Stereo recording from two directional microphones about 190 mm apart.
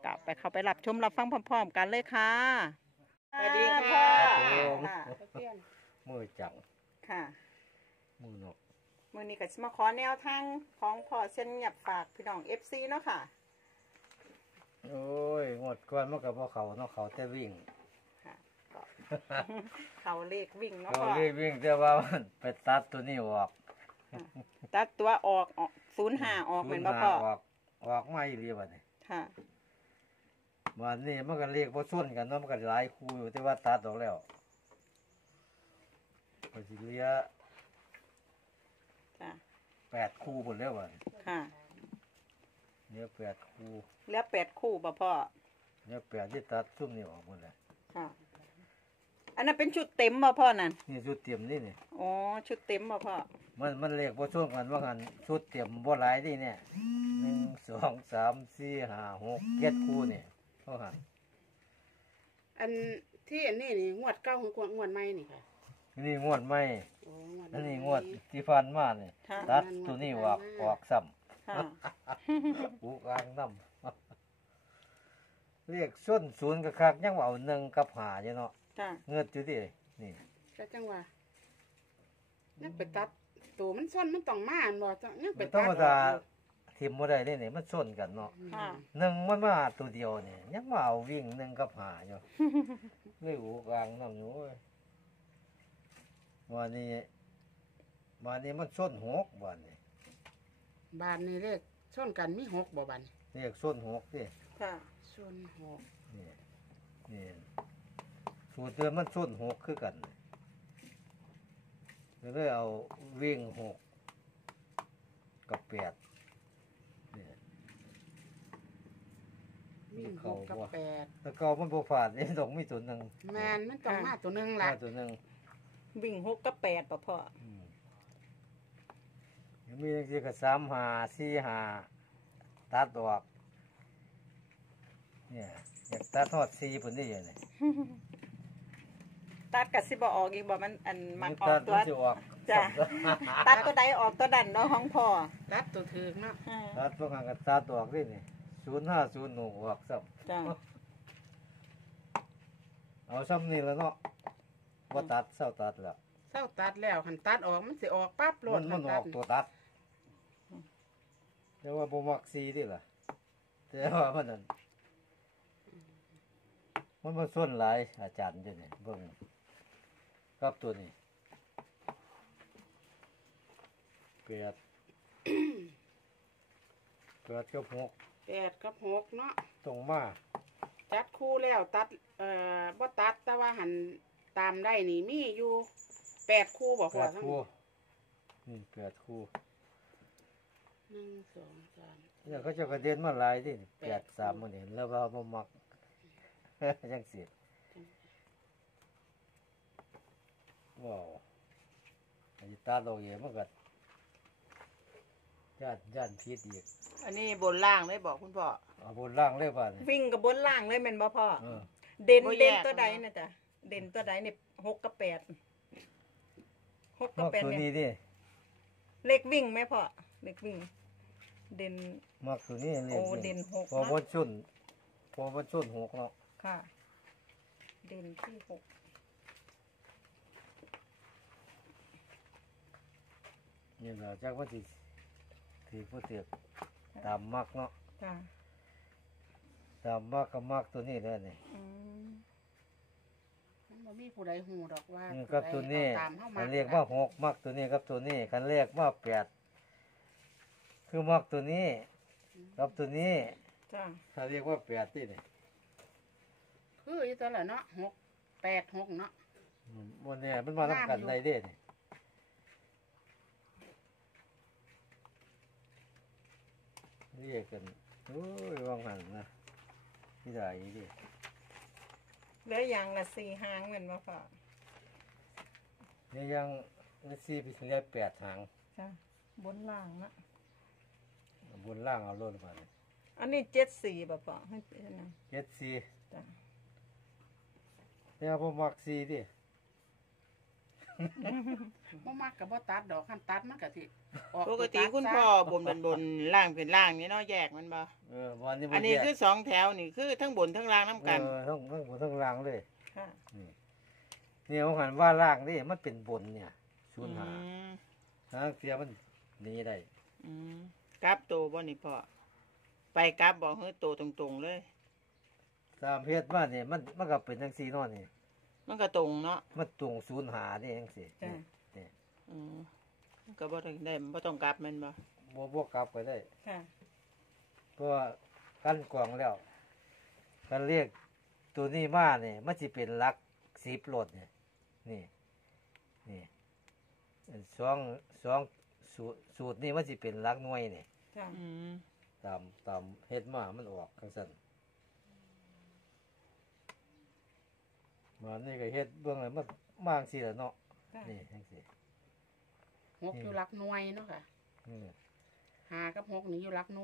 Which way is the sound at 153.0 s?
20° left (ahead or behind).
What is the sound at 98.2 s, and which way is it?
Speech, 20° left (ahead or behind).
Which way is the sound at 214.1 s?
50° left (ahead or behind).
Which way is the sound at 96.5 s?
20° left (ahead or behind).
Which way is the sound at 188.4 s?
20° left (ahead or behind).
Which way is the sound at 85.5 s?
15° left (ahead or behind).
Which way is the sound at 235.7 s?
10° left (ahead or behind).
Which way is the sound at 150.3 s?
30° left (ahead or behind).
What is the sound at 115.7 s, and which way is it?
Speech, 20° left (ahead or behind).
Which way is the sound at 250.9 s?
10° left (ahead or behind).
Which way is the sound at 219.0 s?
45° left (ahead or behind).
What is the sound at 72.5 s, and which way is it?
Speech, 20° left (ahead or behind).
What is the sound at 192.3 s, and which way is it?
A man's voice, 20° left (ahead or behind).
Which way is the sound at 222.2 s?
15° left (ahead or behind).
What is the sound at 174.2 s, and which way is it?
Speech, 25° left (ahead or behind).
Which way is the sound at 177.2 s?
25° left (ahead or behind).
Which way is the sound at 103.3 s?
20° left (ahead or behind).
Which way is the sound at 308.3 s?
25° left (ahead or behind).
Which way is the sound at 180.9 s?
55° right (ahead or behind).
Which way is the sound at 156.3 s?
60° right (ahead or behind).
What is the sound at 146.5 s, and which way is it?
A man's voice, 25° left (ahead or behind).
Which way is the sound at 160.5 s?
20° left (ahead or behind).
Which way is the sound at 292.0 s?
65° right (ahead or behind).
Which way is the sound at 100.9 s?
60° right (ahead or behind).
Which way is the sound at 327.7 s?
20° left (ahead or behind).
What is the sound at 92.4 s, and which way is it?
Speech, centre (ahead or behind).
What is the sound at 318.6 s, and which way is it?
A man's voice, 30° right (ahead or behind).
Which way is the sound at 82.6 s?
45° right (ahead or behind).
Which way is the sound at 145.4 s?
60° right (ahead or behind).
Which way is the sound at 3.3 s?
10° left (ahead or behind).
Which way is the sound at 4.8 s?
15° left (ahead or behind).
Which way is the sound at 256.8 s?
65° right (ahead or behind).